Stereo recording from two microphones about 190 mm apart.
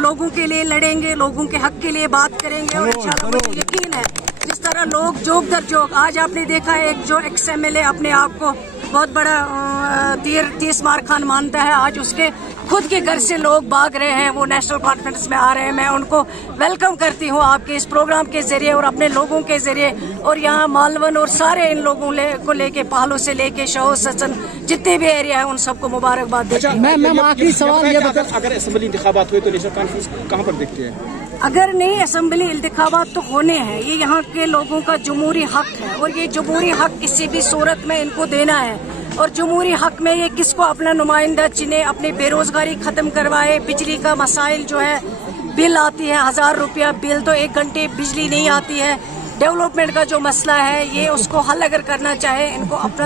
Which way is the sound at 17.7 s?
5° left (ahead or behind).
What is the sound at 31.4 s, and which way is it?
Speech, 10° left (ahead or behind).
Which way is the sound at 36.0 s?
5° left (ahead or behind).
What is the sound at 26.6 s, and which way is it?
A man's voice, 60° right (ahead or behind).